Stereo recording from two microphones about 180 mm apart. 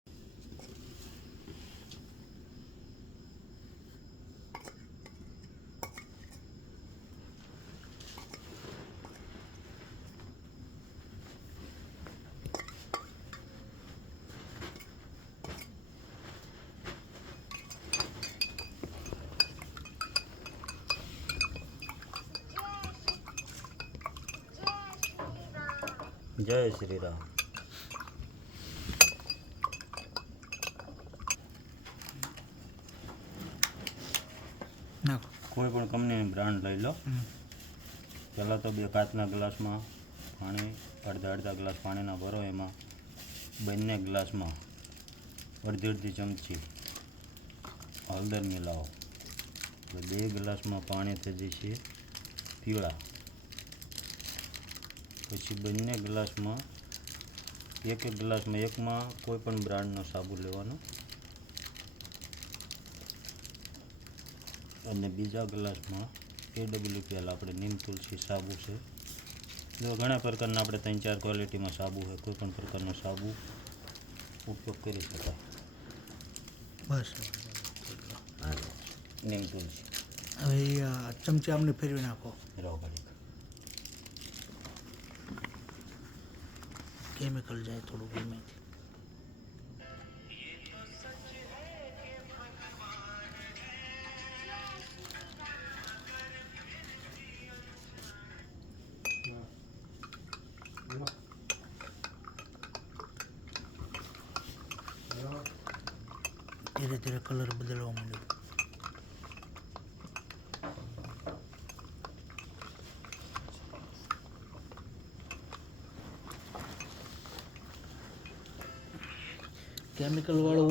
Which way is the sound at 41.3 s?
55° right (ahead or behind).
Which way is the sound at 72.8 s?
50° right (ahead or behind).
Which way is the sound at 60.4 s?
60° right (ahead or behind).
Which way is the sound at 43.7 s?
55° right (ahead or behind).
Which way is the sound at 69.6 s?
65° right (ahead or behind).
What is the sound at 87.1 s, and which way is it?
Speech, centre (ahead or behind).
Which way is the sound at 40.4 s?
60° right (ahead or behind).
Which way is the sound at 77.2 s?
55° right (ahead or behind).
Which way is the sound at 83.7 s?
45° right (ahead or behind).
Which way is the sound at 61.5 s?
60° right (ahead or behind).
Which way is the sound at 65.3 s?
55° right (ahead or behind).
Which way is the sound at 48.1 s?
55° right (ahead or behind).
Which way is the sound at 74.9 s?
60° right (ahead or behind).